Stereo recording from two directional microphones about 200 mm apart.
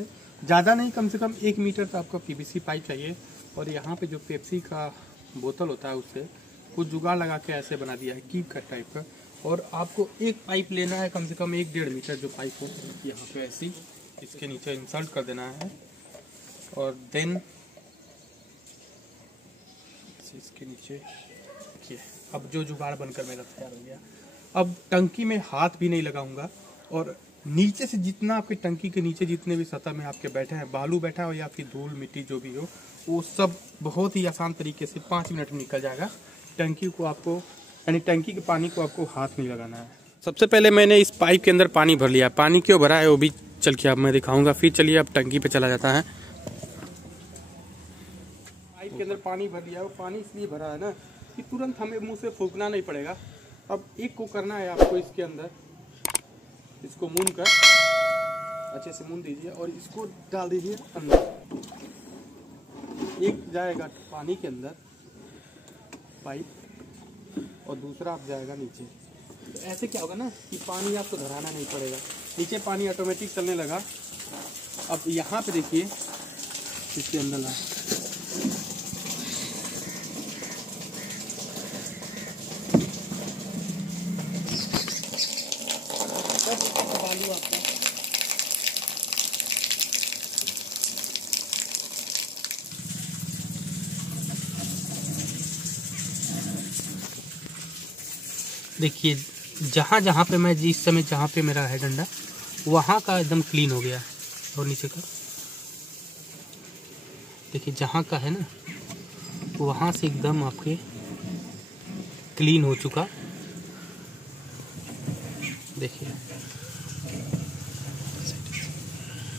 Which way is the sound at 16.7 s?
5° right (ahead or behind).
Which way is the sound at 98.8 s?
5° left (ahead or behind).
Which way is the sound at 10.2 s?
15° right (ahead or behind).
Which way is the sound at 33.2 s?
5° left (ahead or behind).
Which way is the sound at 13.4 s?
50° left (ahead or behind).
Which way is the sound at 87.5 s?
25° right (ahead or behind).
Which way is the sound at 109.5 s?
5° right (ahead or behind).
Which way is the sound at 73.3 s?
Centre (ahead or behind).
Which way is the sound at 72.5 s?
15° right (ahead or behind).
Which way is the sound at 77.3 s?
15° right (ahead or behind).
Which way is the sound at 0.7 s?
5° right (ahead or behind).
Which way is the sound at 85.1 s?
20° right (ahead or behind).